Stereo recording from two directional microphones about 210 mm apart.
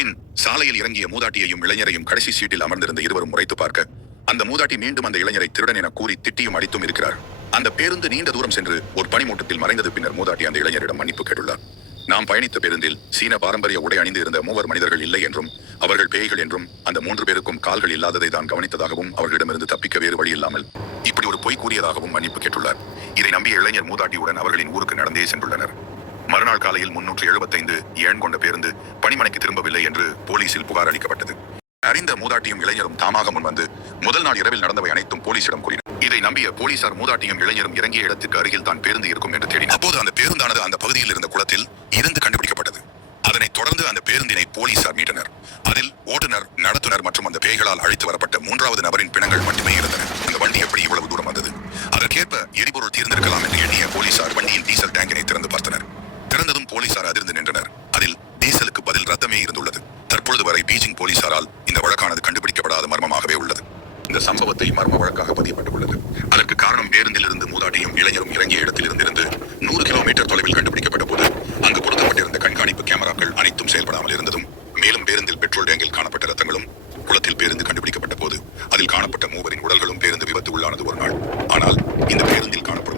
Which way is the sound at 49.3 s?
Centre (ahead or behind).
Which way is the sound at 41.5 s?
50° left (ahead or behind).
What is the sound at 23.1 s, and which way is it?
Speech, 50° left (ahead or behind).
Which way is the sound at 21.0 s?
55° left (ahead or behind).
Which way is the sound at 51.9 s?
50° left (ahead or behind).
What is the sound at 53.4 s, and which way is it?
Speech, centre (ahead or behind).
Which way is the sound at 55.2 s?
50° left (ahead or behind).